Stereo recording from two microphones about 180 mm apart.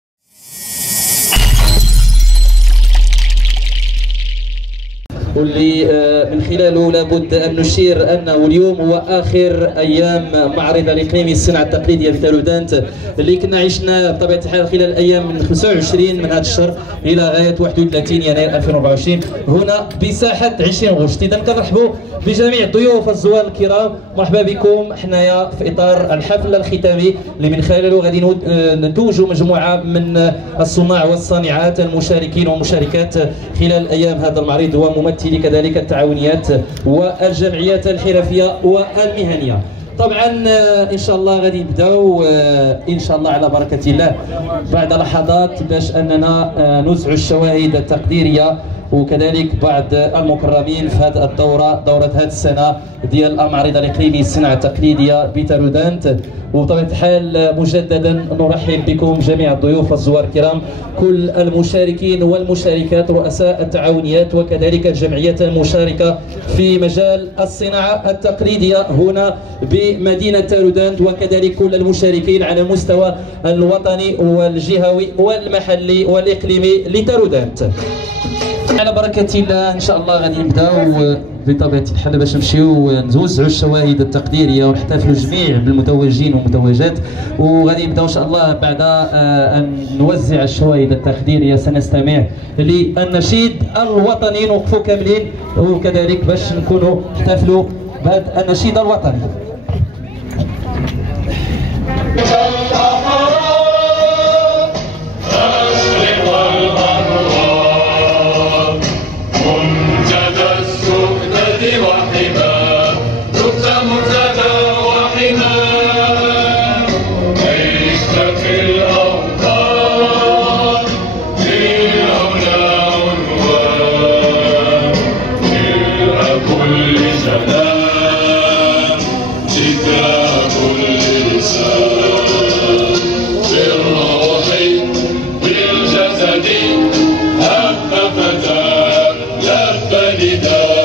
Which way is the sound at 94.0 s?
75° right (ahead or behind).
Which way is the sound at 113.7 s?
75° right (ahead or behind).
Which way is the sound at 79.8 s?
75° right (ahead or behind).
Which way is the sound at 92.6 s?
75° right (ahead or behind).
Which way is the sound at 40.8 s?
80° right.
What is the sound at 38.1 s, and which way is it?
A man's voice, 70° right (ahead or behind).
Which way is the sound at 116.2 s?
75° right (ahead or behind).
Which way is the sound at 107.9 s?
55° right (ahead or behind).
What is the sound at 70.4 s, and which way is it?
A man's voice, 80° right.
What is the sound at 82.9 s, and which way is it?
A man's voice, 70° right (ahead or behind).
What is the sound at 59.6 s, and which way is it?
A man's voice, 70° right (ahead or behind).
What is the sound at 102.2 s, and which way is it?
Music, 45° right (ahead or behind).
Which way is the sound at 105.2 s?
40° right (ahead or behind).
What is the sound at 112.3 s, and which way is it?
Music, 65° right (ahead or behind).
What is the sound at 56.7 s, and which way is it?
A man's voice, 65° right (ahead or behind).